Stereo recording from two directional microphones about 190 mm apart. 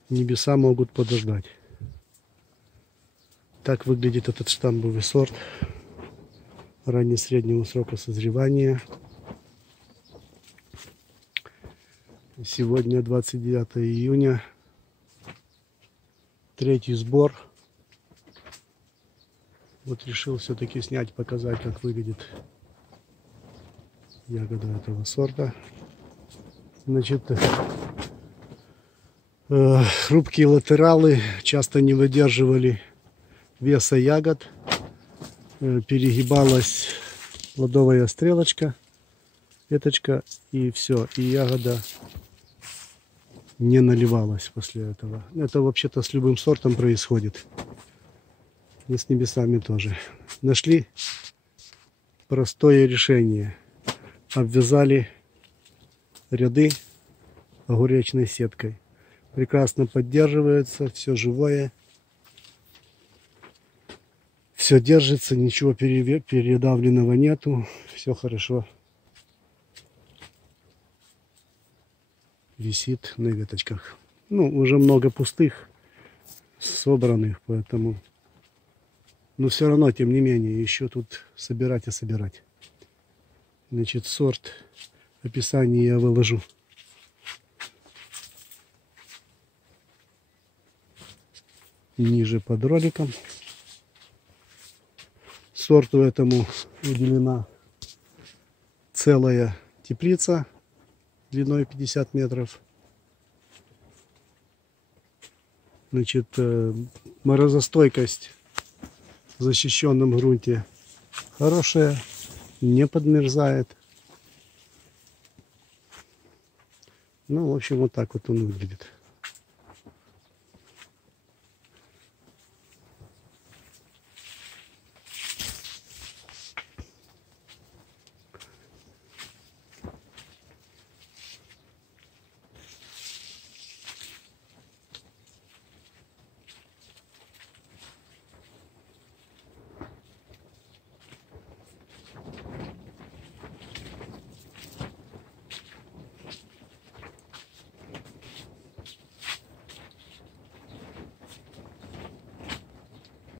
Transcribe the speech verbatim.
Небеса могут подождать. Так выглядит этот штамбовый сорт ранне-среднего срока созревания. Сегодня двадцать девятое июня. Третий сбор. Вот решил все-таки снять, показать, как выглядит ягода этого сорта. Значит, э, хрупкие латералы часто не выдерживали веса ягод. Э, перегибалась плодовая стрелочка, веточка, и все. И ягода не наливалась после этого. Это вообще-то с любым сортом происходит. И с небесами тоже. Нашли простое решение. Обвязали ряды огуречной сеткой. Прекрасно поддерживается, все живое. Все держится, ничего передавленного нету. Все хорошо висит на веточках. Ну, уже много пустых, собранных, поэтому... Но все равно, тем не менее, еще тут собирать и собирать. Значит, сорт, описание я выложу. Ниже под роликом. Сорту этому уделена целая теплица длиной пятьдесят метров. Значит, морозостойкость в защищенном грунте хорошая, не подмерзает. Ну, в общем, вот так вот он выглядит.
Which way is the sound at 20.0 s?
5° right (ahead or behind).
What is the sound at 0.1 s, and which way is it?
Speech, 5° right (ahead or behind).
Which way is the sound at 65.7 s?
10° right (ahead or behind).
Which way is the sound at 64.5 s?
15° right (ahead or behind).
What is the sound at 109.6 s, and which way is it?
Speech, 5° right (ahead or behind).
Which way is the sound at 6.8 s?
5° right (ahead or behind).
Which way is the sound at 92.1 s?
20° right (ahead or behind).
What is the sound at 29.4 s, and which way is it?
Speech, centre (ahead or behind).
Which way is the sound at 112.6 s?
Centre (ahead or behind).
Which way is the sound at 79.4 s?
20° right (ahead or behind).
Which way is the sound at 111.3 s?
15° left (ahead or behind).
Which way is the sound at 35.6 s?
5° left (ahead or behind).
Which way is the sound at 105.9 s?
5° left (ahead or behind).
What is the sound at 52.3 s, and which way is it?
Speech, centre (ahead or behind).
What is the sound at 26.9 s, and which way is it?
Speech, 5° right (ahead or behind).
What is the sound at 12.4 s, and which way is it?
Speech, 5° right (ahead or behind).